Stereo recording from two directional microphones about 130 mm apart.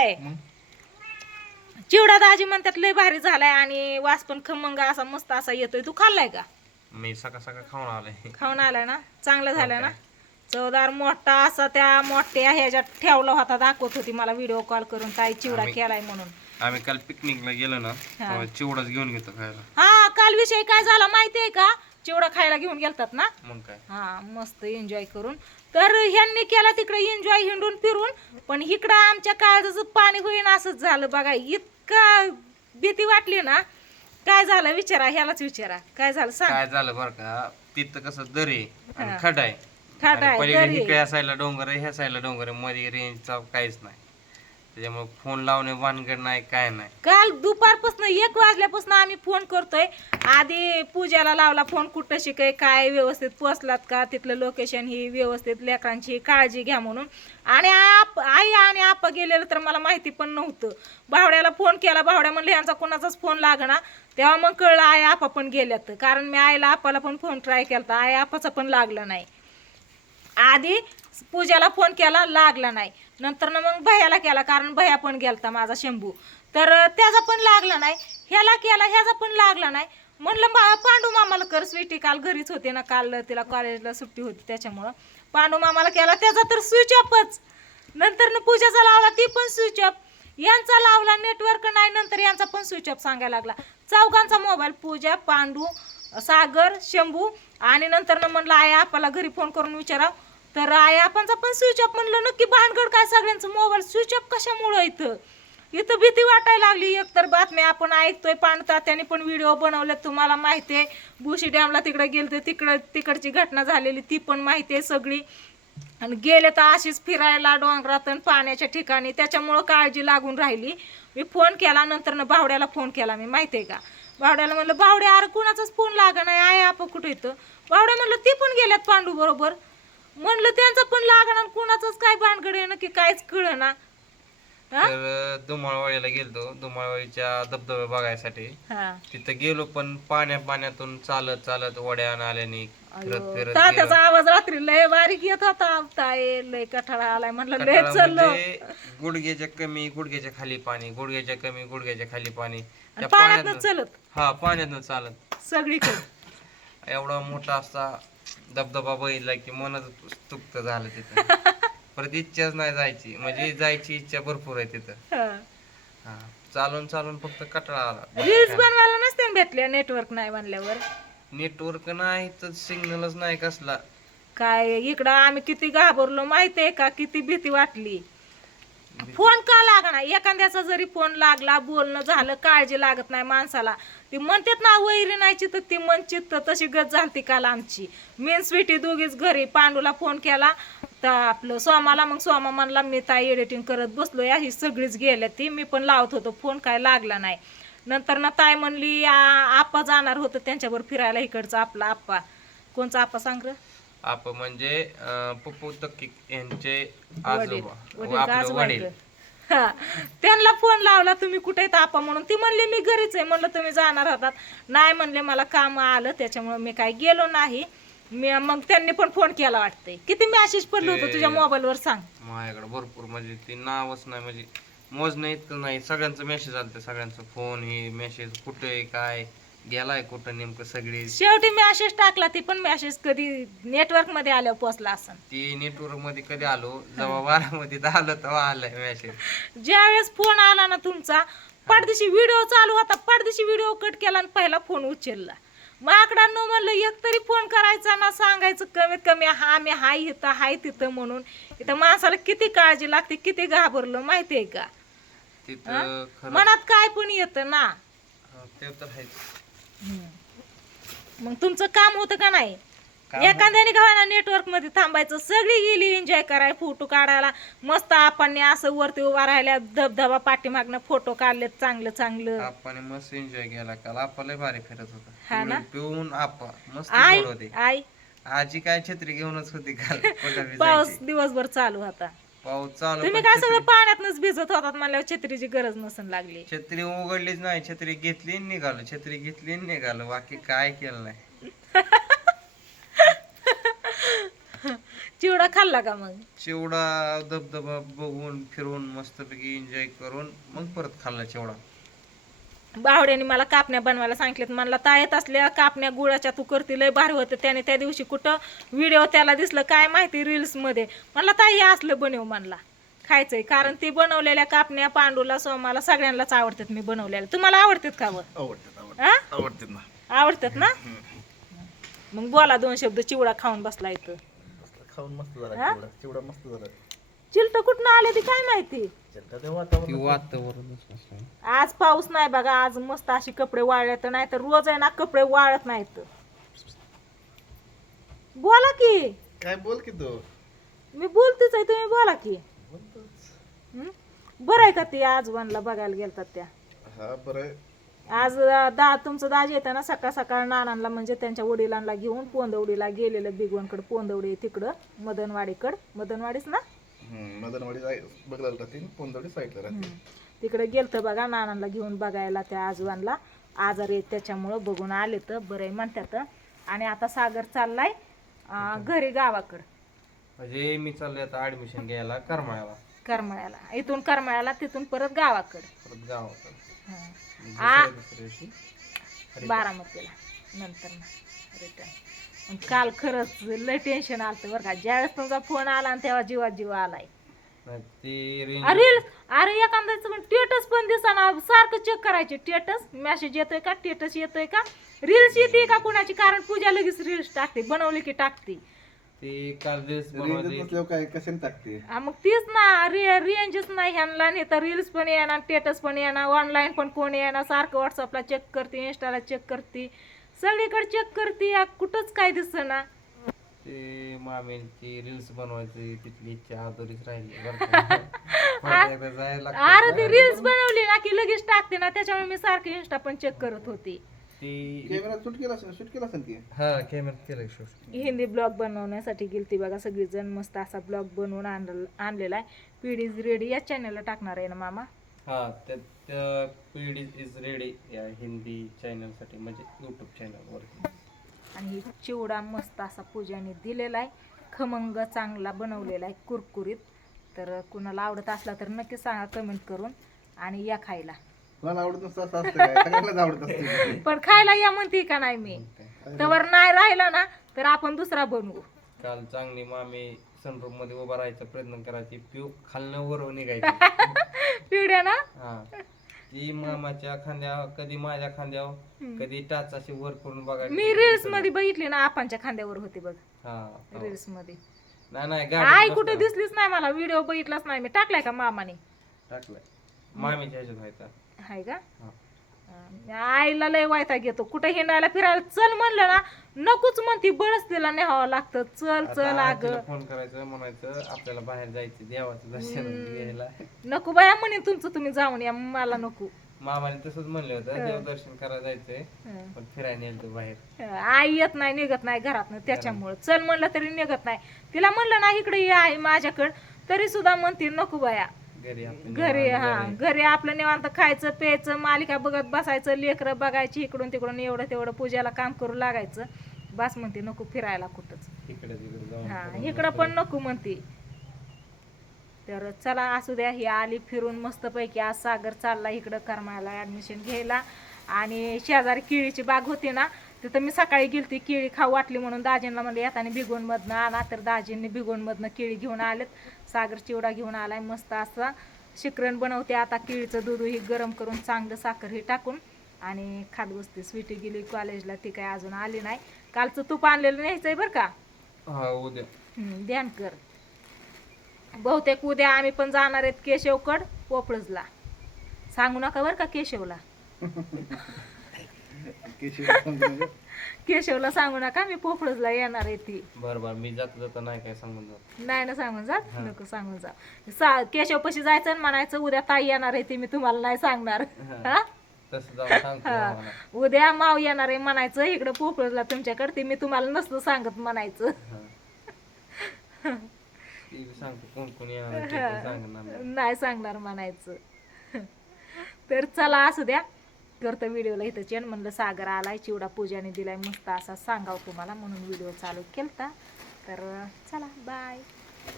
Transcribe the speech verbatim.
चिवडा दाजी म्हणतात लय भारी झालाय आणि वास पण खमंग असा मस्त असा येतोय. तू खाल्लाय का? मी सकाळ सकाळ खाऊन आलाय. खाऊन आलाय ना? चांगलं झालंय ना? चवदार मोठा असा त्या मोठ्या ह्याच्यात ठेवला होता, दाखवत होती मला व्हिडिओ कॉल करून ताई चिवडा केलाय म्हणून. आम्ही काल पिकनिकला गेलो ना, चिवडाच घेऊन घेतो खायला. हा काल विषय काय झाला माहितीये का? चिवडा खायला घेऊन गेलतात ना, मग काय हा मस्त एन्जॉय करून. तर ह्यांनी केला तिकडे एन्जॉय हिंडून फिरून, पण इकडं आमच्या काळजाचं पाणी होईन असंच झालं बघा. इतका भीती वाटली ना. काय झालं विचारा, ह्यालाच विचारा काय झालं सांग. काय झालं बरं का, तिथं कसं दरी आणि खडा आहे, खडा आहे, इकडे साईडला डोंगर आहे, ह्या साईडला डोंगर आहे, मध्ये रेंजचा काहीच नाही, त्याच्यामुळे फोन लावणे भानगड नाही काय नाही. काल दुपारपासून एक वाजल्यापासून आम्ही फोन करतोय. आधी पूजाला लावला फोन, कुठं शिकाय काय व्यवस्थित पोचलात का, तिथलं लोकेशन ही व्यवस्थित, लेकरांची काळजी घ्या म्हणून. आणि आप आई आणि आपा गेलेलं तर मला माहिती पण नव्हतं. भावड्याला फोन केला, भावड्या म्हणले यांचा कोणाचाच फोन लागना. तेव्हा मग कळलं आई आपा पण गेल्यात, कारण मी आईला आपाला पण फोन ट्राय केला, आई आपाचा पण लागला नाही. आधी पूजाला फोन केला, लागला नाही. नंतर ना मग भैयाला केला, कारण भैया पण गेलता माझा शंभू, तर त्याचा पण लागला नाही. ह्याला केला, ह्याचा पण लागला नाही. म्हणलं पांडू मामाला कर, स्वीटी काल घरीच होते ना, काल तिला कॉलेजला सुट्टी होती त्याच्यामुळं पांडू मामाला केला, त्याचा तर स्विच ऑफच. नंतर पूजाचा लावला, ती पण स्विच ऑफ. यांचा लावला, नेटवर्क नाही, नंतर यांचा पण स्विच ऑफ सांगायला लागला. चौघांचा मोबाईल, पूजा, पांडू, सागर, शंभू, आणि नंतर ना म्हणलं आई आपाला घरी फोन करून विचारा, तर आई आपांचा पण स्विच ऑफ. म्हणलं नक्की भानगड काय, सगळ्यांचं मोबाईल स्विच ऑफ कशामुळं? इथं इथं भीती वाटायला लागली. एकतर बातम्या आपण ऐकतोय, पांडता त्यांनी पण व्हिडिओ बनवले, तुम्हाला माहिती आहे. बुशी डॅमला तिकडे गेलते, तिकडं तिकडची घटना झालेली ती पण माहिती आहे सगळी. आणि गेले तर अशीच फिरायला डोंगरात पाण्याच्या ठिकाणी, त्याच्यामुळं काळजी लागून राहिली. मी फोन केला, नंतर ना भावड्याला फोन केला मी, माहिती आहे का. भावड्याला म्हणलं भावड्या अरे कुणाचाच फोन लागा नाही, आहे आपण कुठं येतं. भावड्या म्हणलं ती पण गेल्यात पांडू बरोबर. म्हणलं त्यांचा पण लागणार, कुणाचाच काय भानगड आहे नक्की काहीच कळना. तर दुमाळवाडीला गेलतो, दुमाळवाडीच्या धबधबा बघायसाठी. तिथं गेलो, पण पाण्या पाण्यातून चालत चालत वड्या आल्याने फिरत फिरत त्याचा आवाज रात्री लय बारीक येत होता, लय कठाळा आलाय. म्हणलं लय चाललो, गुडघ्याच्या कमी गुडघ्याच्या खाली पाणी, गुडघ्याच्या कमी गुडघ्याच्या खाली पाणी, पाण्यातनं चालत. हा पाण्यातनं चालत सगळीकडे. एवढा मोठा असा धबधबा बघितला की मनच स्तुप्त झालं तिथं. परत इच्छाच नाही जायची, म्हणजे जायची इच्छा भरपूर आहे तिथं. हा, चालून चालून फक्त कटाळा आला. रील्स बनवायला नसते भेटले नेटवर्क नाही म्हणल्यावर. नेटवर्क नाही तर सिग्नलच नाही कसला. काय इकडं आम्ही किती घाबरलो माहितीये का, किती भीती वाटली. फोन का लागणार, एखाद्याचा जरी फोन लागला बोलणं झालं काळजी लागत नाही माणसाला. ती म्हणतात ना वैरी नाहीची तर ती मन चित्त तशी गत झालती काल आमची. मेन स्वीटी दोघीच घरी. पांडूला फोन केला तर आपलं सोमाला, मग सोमा म्हणला मी ताई एडिटिंग करत बसलो या, ही सगळीच गेल्या ती. मी पण लावत होतो फोन, काय लागला नाही. नंतर ना ताई म्हणली आप्पा जाणार होतं त्यांच्याबरोबर फिरायला, इकडचा आपला आप्पा. कोणचा आप्पा सांग र? आप म्हणजे पप्पू तक्की यांचे आजोबा वडील. त्यांना फोन लावला तुम्ही कुठे आहेत आपा म्हणून. ती म्हणली मी घरीच आहे. म्हणलं तुम्ही जाणार होतात. नाही म्हणले मला काम आलं त्याच्यामुळे मी काय गेलो नाही. मी मग त्यांनी पण फोन केला वाटतंय. किती मेसेज पडलं होतं तुझ्या मोबाईल वर सांग? माझ्याकडे भरपूर, म्हणजे ती नावच नाही, म्हणजे मोजणं इतकं नाही. सगळ्यांचं मेसेज आलते, सगळ्यांचं फोन हे मेसेज कुठे काय गेलाय कुठं नेमकं सगळी. शेवटी मेसेज टाकला ती पण मेसेज कधी नेटवर्क मध्ये आल्यावर पोहोचला असं. ती नेटवर्क मध्ये कधी आलो जेव्हा बारामध्ये आलो तेव्हा आलाय मेसेज. ज्यावेळेस फोन आला ना तुमचा, पडदिशी व्हिडिओ चालू होता, पडदिशी व्हिडिओ कट केला आणि पहिला फोन उचलला. माकडांनो म्हणलं एक तरी फोन करायचा ना, सांगायचं कमीत कमी हा मी हाय इथं हाय तिथं म्हणून. इथं माणसाला किती काळजी लागते, किती घाबरलो माहितीये का. मनात काय पण येतं ना. ते तर आहे. मग तुमचं काम होतं का नाही? एखाद्याने गावाला नेटवर्क मध्ये थांबायचं. सगळी गेली एन्जॉय करायला, फोटो काढायला मस्त. आपण असं वरती उभा राहिल्या धबधबा पाठीमागनं फोटो काढले चांगलं चांगलं. आपण मस्त एन्जॉय केला काल. आपल्याला भारी फिरत होता. हा ना, पिऊन आपा मस्त होते. आई आजी काय छत्री घेऊनच होती काल. पाऊस दिवसभर चालू होता. पाऊस चालू. तुम्ही काय सगळं पाण्यातच भिजत होतात म्हणल्यावर छत्रीची गरज नसून लागली. छत्री उघडलीच नाही. छत्री घेतली निघालो, छत्री घेतली निघालो, बाकी काय केलं नाही. चिवडा खाल्ला का मग? चिवडा धबधबा बघून फिरून मस्तपैकी एन्जॉय करून मग परत खाल्ला चिवडा. बावड्याने मला कापण्या बनवायला सांगितल्यात. मला तायत असल्या कापण्या गुळाच्या तू करते लय भारी होतं. त्याने त्या दिवशी कुठं व्हिडिओ त्याला दिसलं काय माहिती रील्समध्ये. मला ताई असलं बनव म्हणला खायचंय, कारण ती बनवलेल्या कापण्या पांडूला सोमाला सगळ्यांनाच आवडतात. मी बनवलेल्या तुम्हाला आवडतात का? आवडतात ना. आवडतात ना. मग बोला दोन शब्द. चिवडा खाऊन बसला इथं. खाऊन मस्त झाला चिवडा. मस्त झाला. चिलट कुठं आले ती काय माहिती. आज पाऊस नाही बघा. आज मस्त अशी कपडे वाळत. नाही तर रोज आहे ना कपडे वाळत नाहीत. बोला की. काय बोल की तू. मी बोलतेच आहे तुम्ही बोला की. बरं आहे का ती आजोबांना बघायला गेलतात त्या. हा बरं. आज दा तुमचं दाजी येतं ना सकाळ सकाळ नानांना म्हणजे त्यांच्या वडिलांना घेऊन पोंदवडीला गेलेलं. बिगवणकडे पोंदवडी तिकडं मदनवाडीकडं. मदनवाडीच ना. तिकडे गेलत बघा नानांना घेऊन बघायला त्या आजोबांना. आजार येत त्याच्यामुळं बघून आले तर बरं म्हणतात. आणि आता सागर चाललाय घरी गावाकडं. म्हणजे मी चाललोय आता ऍडमिशन घ्यायला करमाळ्याला. करमाळ्याला इथून करमाळ्याला तिथून परत गावाकडं. परत गावाकडं बारामतीला नंतर रिटर्न. काल खरंच लय टेन्शन आलं बरं का. ज्यावेळेस तुमचा फोन आला आणि तेव्हा जीवा जीवा आलाय. अरे अरे एखाद्याचं टेटस पण दिसना. सारखं चेक करायचे टेटस. मेसेज येतोय का टेटस येतोय का रील्स येते का कुणाची. कारण पूजा लगेच रील्स टाकते बनवली की टाकते. मग तीच ना रेंजच नाही ह्यांना. नाही तर रील्स पण येणार टेटस पण येणार ऑनलाईन पण कोण येणार. सारखं व्हॉट्सअपला चेक करते इंस्टाला चेक करते सगळीकडे चेक करते. कुठंच काय दिसना. ते मामींची रील्स बनवायची तिथली इच्छा अधुरीच राहिली. अरे ती रील्स बनवली ना की लगेच टाकते ना. त्याच्यामुळे मी सारखी इंस्टा पण चेक करत होती. हिंदी ब्लॉग बनवण्यासाठी गेलती बघा सगळी जण. मस्त असा ब्लॉग बनवून आणलेला आहे. पीडी इज रेडी या चॅनलला टाकणार आहे ना मामा. हा त्या पीडी इज रेडी या हिंदी चॅनल साठी म्हणजे युट्यूब चॅनल वर. आणि चिवडा मस्त असा पूजाने दिलेला आहे. खमंग चांगला बनवलेला आहे कुरकुरीत. तर कुणाला आवडत असला तर नक्की सांगा कमेंट करून. आणि या खायला. पण खायला या म्हणते का नाही मी. तर नाही राहिला ना तर आपण दुसरा बनवू. काल चांगली मामी सनरूफ मध्ये उभा राहायचा प्रयत्न करायची. पिऊ खालनं वर निघायची पिवड्या ना. हा ती मामाच्या खांद्यावर कधी माझ्या खांद्यावर कधी टाच अशी वर करून बघायची. मी रील्स मध्ये बघितली ना आपणच्या खांद्यावर होती बघ. हा रील्स मध्ये. नाही नाही आई कुठे दिसलीच नाही मला. व्हिडिओ बघितलाच नाही मी. टाकलाय का मामाने. टाकलाय मामीच्या ह्याच्यात व्हायचा हाय का. आईला लय वायता घेतो. कुठे हिंडायला फिरायला चल म्हणलं ना नकोच म्हणती. बळच तिला न्यावं लागतं. चल चल अगं फोन करायचं म्हणायचं आपल्याला बाहेर जायचं देवाचं दर्शन घ्यायला. नको बाया म्हणे तुमचं तुम्ही जाऊन या. मला नको. मामाने तसंच म्हणलं होतं देवदर्शन करायला जायचंय पण फिरायला नेलं बाहेर. आई येत नाही निघत नाही घरात. त्याच्यामुळं चल म्हणलं तरी निघत नाही. तिला म्हणलं ना इकडे ये आई माझ्याकडं तरी सुद्धा म्हणते नको बाया घरी. हा घरी आपलं निवांत खायचं प्यायचं मालिका बघत बसायचं. लेकरं बघायची इकडून तिकडून एवढं तेवढं पूजाला काम करू लागायचं. बस म्हणते नको फिरायला कुठंच. हा इकडं पण नको म्हणते. तर चला असू द्या. ही आली फिरून मस्त पैकी. आज सागर चालला इकडं करमाळ्याला ऍडमिशन घ्यायला. आणि शेजारी केळीची बाग होती ना तिथं मी सकाळी गेलती. केळी खाऊ वाटली म्हणून दाजींना म्हणलं येताना भिगवण मधनं आणा. तर दाजींनी भिगवण मधनं केळी घेऊन आलेत. सागर चिवडा घेऊन आलाय मस्त असा. शिकरण बनवते आता. केळीचं दूध ही गरम करून चांगलं साखर ही टाकून आणि खात बसते. स्वीटी गेली कॉलेजला. ती काय अजून आली नाही. कालचं तूप आणलेलं न्यायचंय बरं का. उद्या ध्यान कर. बहुतेक उद्या आम्ही पण जाणार आहेत केशवकड पोपळजला. सांगू नका बरं का केशवला. केशवला सांगू नका. मी पोपळजला येणार आहे ती. बरोबर मी जात जात नाही काय सांगून जात. नाही ना सांगून जात. नको सांगून जा. केशव पशी जायचं आणि म्हणायचं उद्या ताई येणार आहे ती मी तुम्हाला नाही सांगणार. उद्या माव येणार आहे म्हणायचं इकडं पोपळजला तुमच्याकडे. ती मी तुम्हाला नसतं सांगत म्हणायचं. नाही सांगणार म्हणायचं. तर चला असू द्या. करतो व्हिडिओला इथं चेन. म्हणलं सागर आलाय चिवडा पूजाने दिलाय मस्त असा सांगाव तुम्हाला म्हणून व्हिडिओ चालू केलता. तर चला बाय.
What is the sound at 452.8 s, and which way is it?
Speech, 25° left (ahead or behind).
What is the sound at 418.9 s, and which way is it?
A man's voice, 45° left (ahead or behind).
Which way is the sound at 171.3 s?
25° left (ahead or behind).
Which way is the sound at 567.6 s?
10° left (ahead or behind).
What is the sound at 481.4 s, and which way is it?
A woman's voice, centre (ahead or behind).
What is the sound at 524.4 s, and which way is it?
A woman's voice, 5° right (ahead or behind).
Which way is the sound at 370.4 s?
30° left (ahead or behind).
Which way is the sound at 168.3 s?
20° right (ahead or behind).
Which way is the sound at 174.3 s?
20° right (ahead or behind).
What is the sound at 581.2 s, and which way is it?
Speech, 40° left (ahead or behind).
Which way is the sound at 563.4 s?
45° left (ahead or behind).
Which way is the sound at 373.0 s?
10° right (ahead or behind).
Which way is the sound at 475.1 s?
45° left (ahead or behind).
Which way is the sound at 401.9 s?
5° right (ahead or behind).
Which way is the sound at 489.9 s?
40° left (ahead or behind).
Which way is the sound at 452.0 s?
15° right (ahead or behind).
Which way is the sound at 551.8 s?
Centre (ahead or behind).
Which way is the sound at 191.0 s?
20° right (ahead or behind).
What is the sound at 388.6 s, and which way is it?
A woman's voice, 10° right (ahead or behind).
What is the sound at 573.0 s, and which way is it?
A woman's voice, 5° left (ahead or behind).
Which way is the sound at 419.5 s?
5° right (ahead or behind).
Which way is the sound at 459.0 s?
50° left (ahead or behind).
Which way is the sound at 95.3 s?
20° right (ahead or behind).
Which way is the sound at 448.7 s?
15° left (ahead or behind).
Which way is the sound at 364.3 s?
5° right (ahead or behind).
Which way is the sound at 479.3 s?
45° left (ahead or behind).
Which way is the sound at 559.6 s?
20° left (ahead or behind).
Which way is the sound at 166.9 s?
20° left (ahead or behind).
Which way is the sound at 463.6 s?
5° left (ahead or behind).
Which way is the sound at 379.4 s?
10° right (ahead or behind).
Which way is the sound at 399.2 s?
45° left (ahead or behind).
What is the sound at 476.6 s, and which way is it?
A woman's voice, centre (ahead or behind).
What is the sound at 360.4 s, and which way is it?
Speech, 25° right (ahead or behind).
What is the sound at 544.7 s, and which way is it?
A woman's voice, 5° right (ahead or behind).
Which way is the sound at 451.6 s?
35° right (ahead or behind).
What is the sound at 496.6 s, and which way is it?
Speech, 50° left (ahead or behind).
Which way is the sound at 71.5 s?
20° right (ahead or behind).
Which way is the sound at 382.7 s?
10° right (ahead or behind).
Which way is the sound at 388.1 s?
45° left (ahead or behind).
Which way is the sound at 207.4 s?
25° right (ahead or behind).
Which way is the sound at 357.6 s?
5° left (ahead or behind).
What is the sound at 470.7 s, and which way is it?
A woman's voice, centre (ahead or behind).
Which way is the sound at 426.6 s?
90° left.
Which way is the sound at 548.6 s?
40° left (ahead or behind).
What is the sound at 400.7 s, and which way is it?
Speech, 45° right (ahead or behind).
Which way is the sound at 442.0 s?
5° left (ahead or behind).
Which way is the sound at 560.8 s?
15° left (ahead or behind).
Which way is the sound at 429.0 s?
5° left (ahead or behind).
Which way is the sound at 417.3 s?
10° right (ahead or behind).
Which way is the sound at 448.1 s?
Centre (ahead or behind).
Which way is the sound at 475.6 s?
Centre (ahead or behind).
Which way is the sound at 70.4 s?
20° right (ahead or behind).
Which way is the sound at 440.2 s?
45° left (ahead or behind).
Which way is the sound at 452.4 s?
25° left (ahead or behind).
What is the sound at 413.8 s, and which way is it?
Speech, 40° left (ahead or behind).